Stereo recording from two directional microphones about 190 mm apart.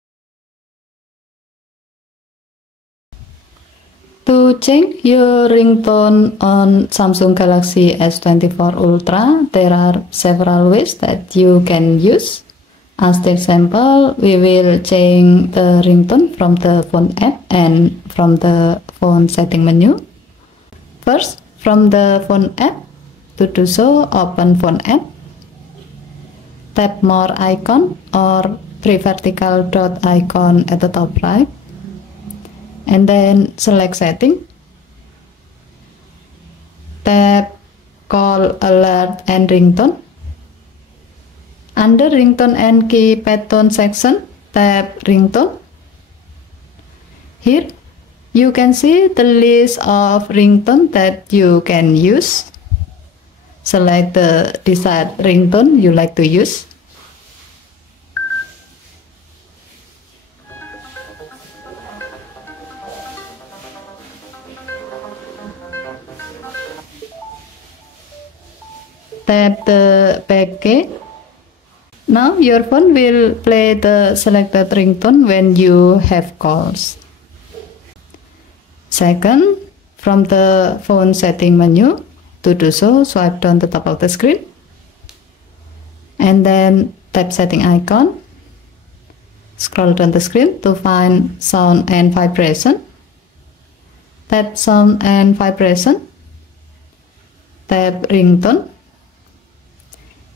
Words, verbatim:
To change your ringtone on Samsung Galaxy S twenty-four Ultra, there are several ways that you can use. As the example, we will change the ringtone from the phone app and from the phone setting menu. First, from the phone app, to do so, open phone app, tap more icon or three vertical dot icon at the top right, and then select setting, tap call, alert, and ringtone. Under ringtone and keypad tone section, tap ringtone. Here you can see the list of ringtone that you can use. Select the desired ringtone you like to use. Tap the back key. Now your phone will play the selected ringtone when you have calls. Second, from the phone setting menu, to do so, swipe down the top of the screen and then tap setting icon. Scroll down the screen to find sound and vibration. Tap sound and vibration. Tap ringtone.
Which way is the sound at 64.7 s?
10° left (ahead or behind).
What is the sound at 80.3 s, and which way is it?
A woman's voice, 40° left (ahead or behind).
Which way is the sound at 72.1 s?
45° left (ahead or behind).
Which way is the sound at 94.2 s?
45° left (ahead or behind).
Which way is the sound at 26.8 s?
40° left (ahead or behind).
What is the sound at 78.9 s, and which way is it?
A woman's voice, 40° left (ahead or behind).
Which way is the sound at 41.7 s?
40° left (ahead or behind).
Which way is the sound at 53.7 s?
45° left (ahead or behind).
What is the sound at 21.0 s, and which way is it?
Speech, 40° left (ahead or behind).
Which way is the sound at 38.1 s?
40° left (ahead or behind).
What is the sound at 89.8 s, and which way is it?
A woman's voice, 40° left (ahead or behind).